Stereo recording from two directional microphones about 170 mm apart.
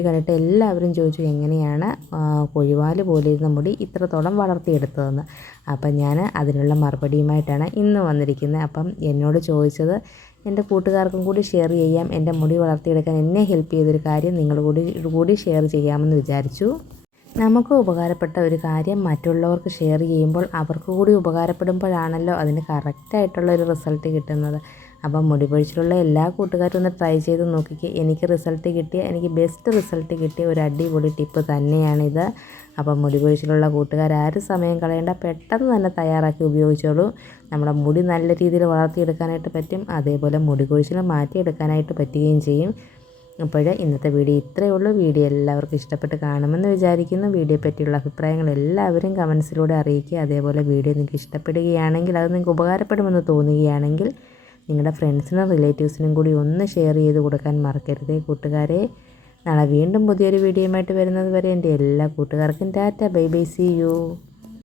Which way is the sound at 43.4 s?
15° left (ahead or behind).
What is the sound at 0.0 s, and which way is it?
Speech, 20° left (ahead or behind).